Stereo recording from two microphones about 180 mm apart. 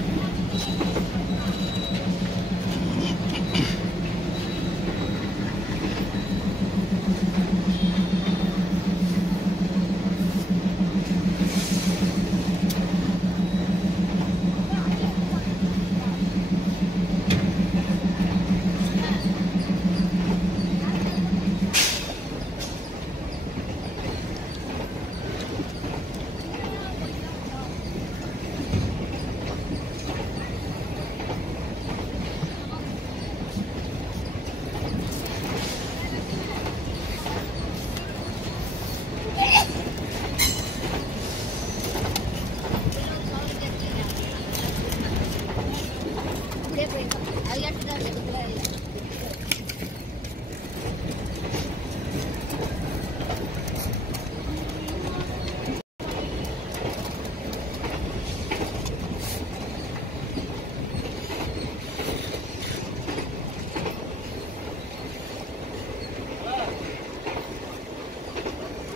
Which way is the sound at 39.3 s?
20° left (ahead or behind).